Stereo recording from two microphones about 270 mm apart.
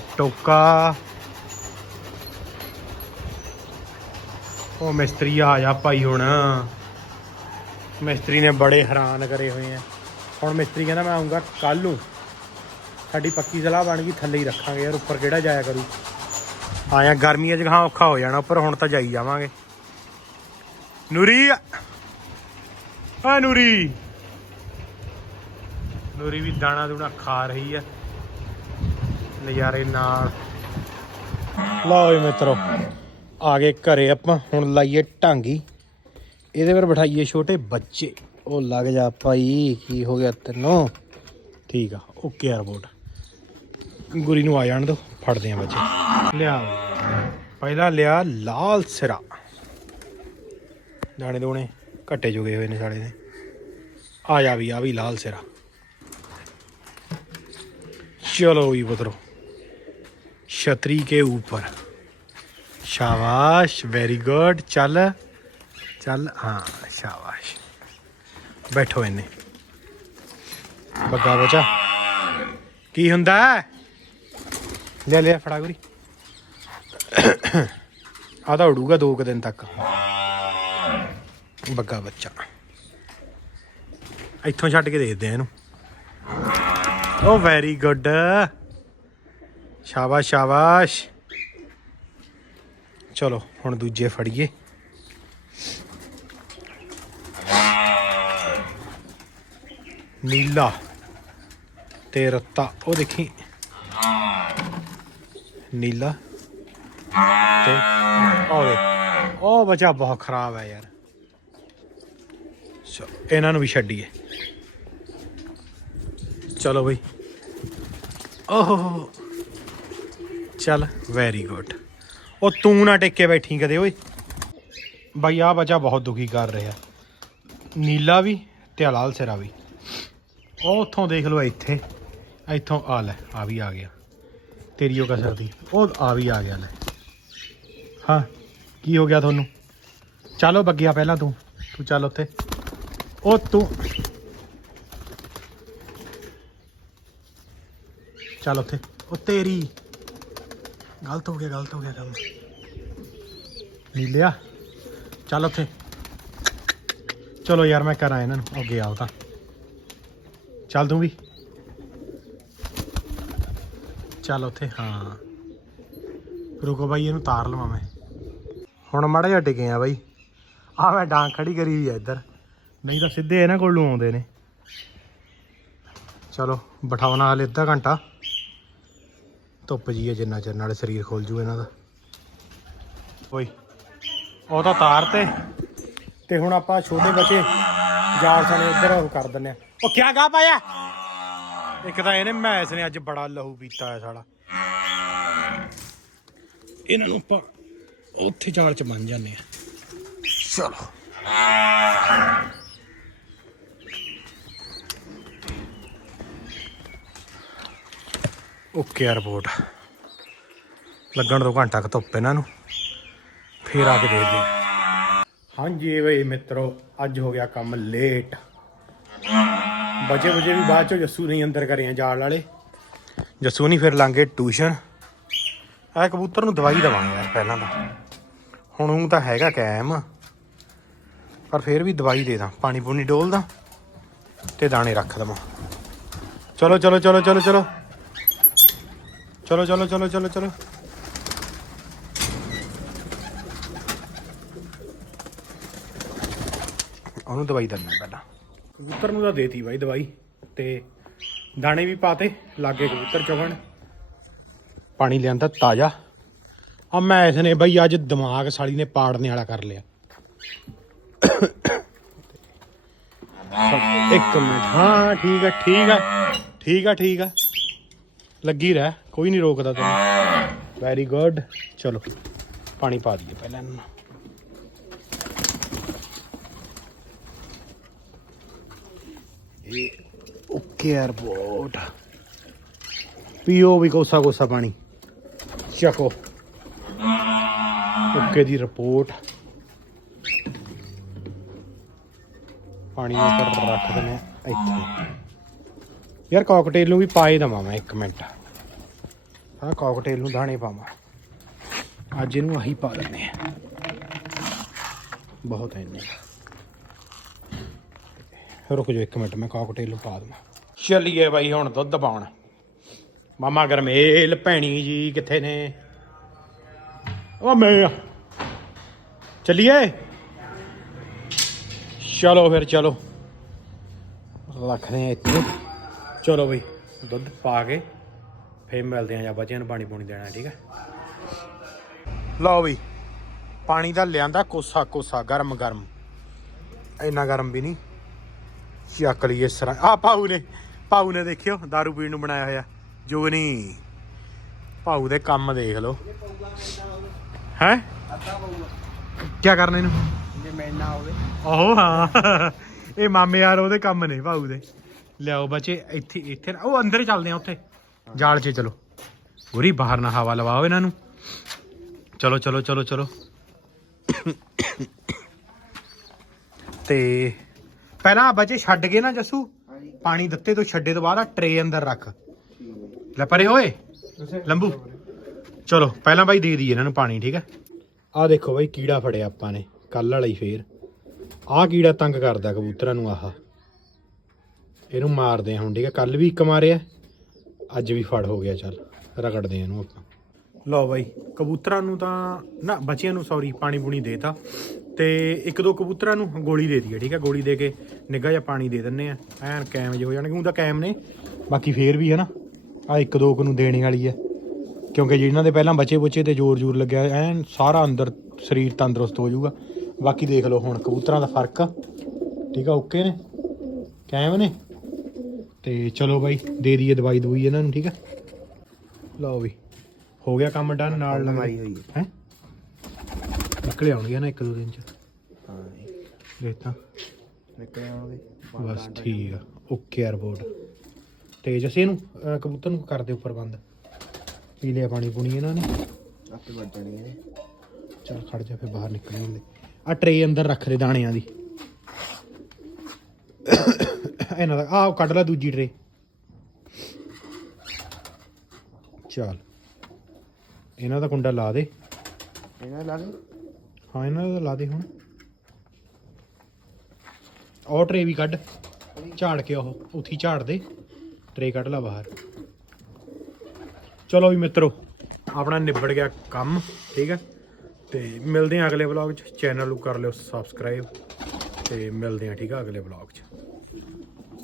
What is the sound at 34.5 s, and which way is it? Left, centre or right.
Speech, left.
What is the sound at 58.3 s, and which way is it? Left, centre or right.
Speech, centre.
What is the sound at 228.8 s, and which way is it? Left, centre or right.
Speech, centre.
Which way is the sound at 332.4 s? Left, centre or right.
Centre.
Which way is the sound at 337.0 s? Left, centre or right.
Centre.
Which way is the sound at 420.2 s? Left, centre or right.
Centre.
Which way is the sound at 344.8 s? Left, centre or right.
Centre.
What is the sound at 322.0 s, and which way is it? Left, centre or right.
A man's voice, centre.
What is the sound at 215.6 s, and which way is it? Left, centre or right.
Speech, centre.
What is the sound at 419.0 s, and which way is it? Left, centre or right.
Pigeon, centre.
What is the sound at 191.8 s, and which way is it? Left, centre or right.
A man's voice, centre.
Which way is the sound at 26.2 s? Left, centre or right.
Centre.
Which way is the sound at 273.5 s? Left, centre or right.
Left.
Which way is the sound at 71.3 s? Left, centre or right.
Centre.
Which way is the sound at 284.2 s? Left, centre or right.
Centre.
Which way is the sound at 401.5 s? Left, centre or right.
Centre.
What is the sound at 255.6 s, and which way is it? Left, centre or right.
Speech, centre.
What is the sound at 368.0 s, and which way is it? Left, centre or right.
A man's voice, centre.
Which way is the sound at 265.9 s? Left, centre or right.
Centre.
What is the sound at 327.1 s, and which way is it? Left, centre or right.
Speech, centre.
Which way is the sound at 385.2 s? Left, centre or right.
Centre.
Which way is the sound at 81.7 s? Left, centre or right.
Centre.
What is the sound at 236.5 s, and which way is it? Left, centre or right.
Speech, centre.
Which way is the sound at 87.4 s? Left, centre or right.
Centre.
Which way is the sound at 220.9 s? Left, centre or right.
Centre.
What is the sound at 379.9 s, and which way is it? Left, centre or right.
A man's voice, centre.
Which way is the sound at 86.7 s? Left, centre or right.
Centre.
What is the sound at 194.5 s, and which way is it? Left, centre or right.
Music, left.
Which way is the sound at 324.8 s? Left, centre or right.
Centre.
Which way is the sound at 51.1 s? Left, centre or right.
Centre.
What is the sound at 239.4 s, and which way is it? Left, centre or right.
A man's voice, centre.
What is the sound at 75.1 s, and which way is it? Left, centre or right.
Speech, centre.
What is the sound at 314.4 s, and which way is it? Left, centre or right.
A man's voice, centre.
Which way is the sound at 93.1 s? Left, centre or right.
Centre.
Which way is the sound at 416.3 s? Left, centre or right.
Centre.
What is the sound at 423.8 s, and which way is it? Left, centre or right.
Speech, centre.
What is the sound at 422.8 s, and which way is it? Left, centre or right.
Bird, centre.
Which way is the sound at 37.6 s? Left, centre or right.
Centre.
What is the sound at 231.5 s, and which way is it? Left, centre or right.
Speech, centre.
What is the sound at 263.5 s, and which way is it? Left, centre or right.
Cattle, centre.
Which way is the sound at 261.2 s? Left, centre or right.
Centre.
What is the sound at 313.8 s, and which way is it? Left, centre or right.
Mantra, left.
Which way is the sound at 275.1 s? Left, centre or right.
Centre.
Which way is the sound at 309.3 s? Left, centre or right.
Centre.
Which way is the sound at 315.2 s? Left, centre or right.
Centre.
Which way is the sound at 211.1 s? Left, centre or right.
Centre.